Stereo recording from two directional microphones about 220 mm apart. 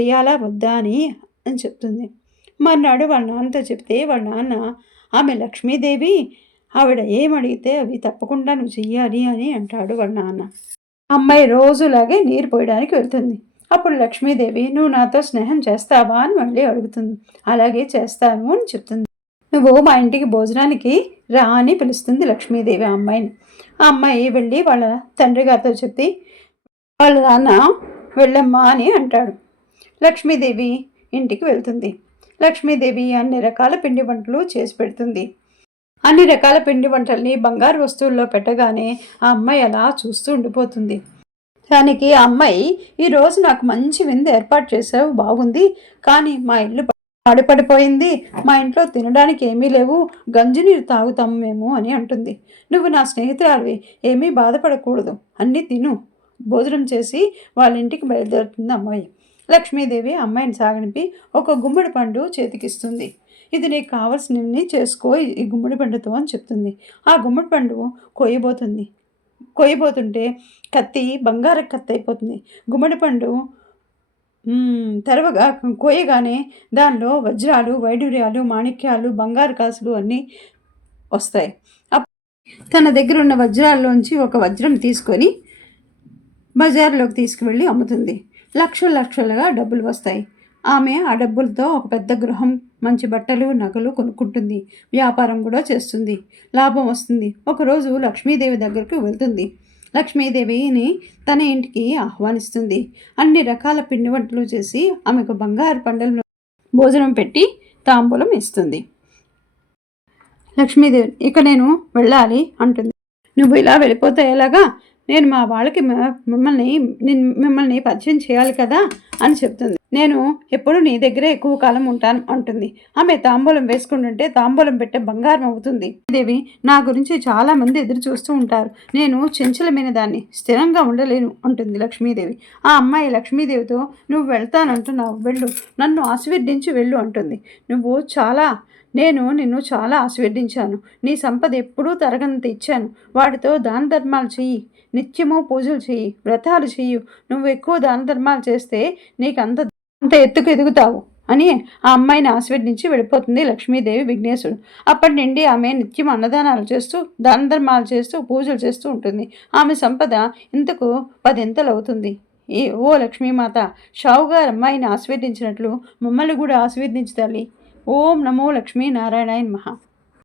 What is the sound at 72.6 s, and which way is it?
Speech, 35° left (ahead or behind).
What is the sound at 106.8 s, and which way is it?
Speech, centre (ahead or behind).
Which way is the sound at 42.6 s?
25° left (ahead or behind).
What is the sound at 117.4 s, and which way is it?
Speech, 5° left (ahead or behind).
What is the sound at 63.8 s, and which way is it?
Speech, 35° left (ahead or behind).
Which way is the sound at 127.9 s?
20° right (ahead or behind).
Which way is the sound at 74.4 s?
35° left (ahead or behind).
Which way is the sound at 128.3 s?
Centre (ahead or behind).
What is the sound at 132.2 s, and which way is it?
Speech, 5° left (ahead or behind).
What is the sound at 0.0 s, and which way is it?
Speech, 35° left (ahead or behind).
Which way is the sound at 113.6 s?
Centre (ahead or behind).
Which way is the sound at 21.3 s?
30° left (ahead or behind).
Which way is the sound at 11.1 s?
25° left (ahead or behind).